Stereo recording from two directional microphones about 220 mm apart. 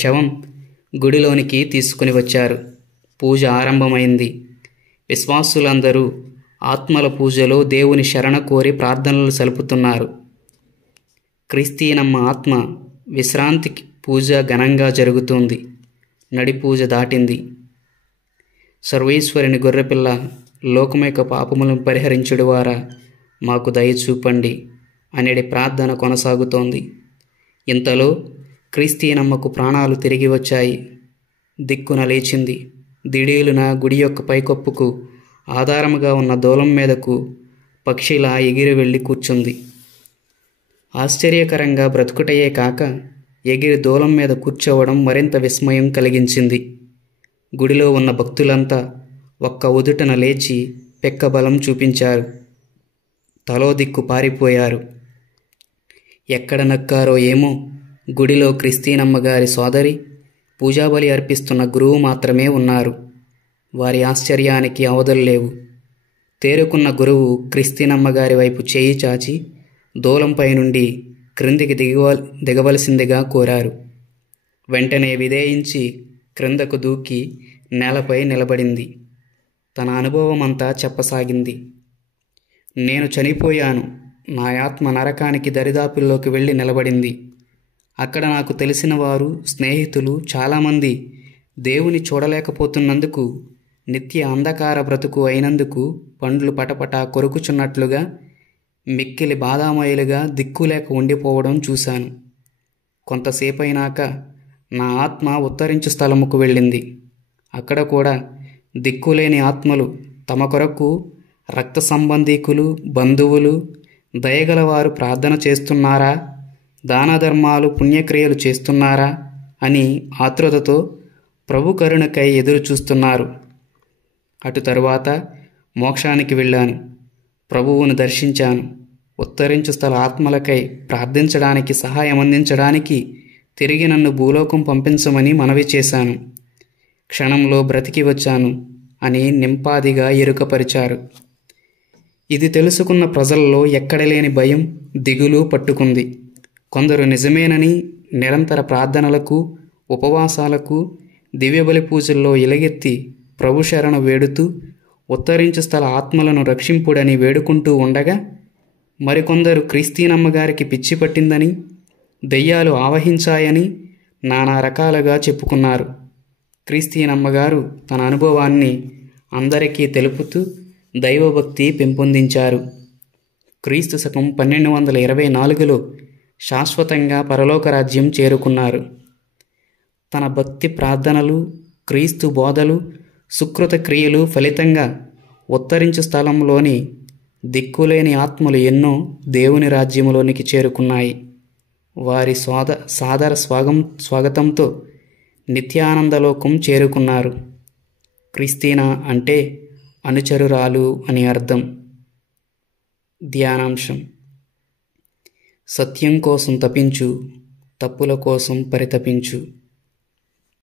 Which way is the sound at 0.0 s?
35° left (ahead or behind).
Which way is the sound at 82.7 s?
35° left (ahead or behind).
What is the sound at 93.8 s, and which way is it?
Speech, 35° left (ahead or behind).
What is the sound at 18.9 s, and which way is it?
A man's voice, 35° left (ahead or behind).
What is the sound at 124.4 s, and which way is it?
Speech, 40° left (ahead or behind).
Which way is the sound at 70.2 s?
35° left (ahead or behind).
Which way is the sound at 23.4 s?
35° left (ahead or behind).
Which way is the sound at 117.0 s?
35° left (ahead or behind).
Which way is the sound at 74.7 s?
35° left (ahead or behind).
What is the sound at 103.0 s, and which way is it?
Speech, 35° left (ahead or behind).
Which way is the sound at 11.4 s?
35° left (ahead or behind).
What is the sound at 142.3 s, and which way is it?
Speech, 40° left (ahead or behind).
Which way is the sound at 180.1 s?
35° left (ahead or behind).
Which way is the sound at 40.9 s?
35° left (ahead or behind).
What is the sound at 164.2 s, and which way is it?
Speech, 35° left (ahead or behind).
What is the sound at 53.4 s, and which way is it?
A man's voice, 35° left (ahead or behind).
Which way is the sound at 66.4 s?
35° left (ahead or behind).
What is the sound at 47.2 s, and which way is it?
A man's voice, 35° left (ahead or behind).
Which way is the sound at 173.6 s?
35° left (ahead or behind).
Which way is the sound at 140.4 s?
40° left (ahead or behind).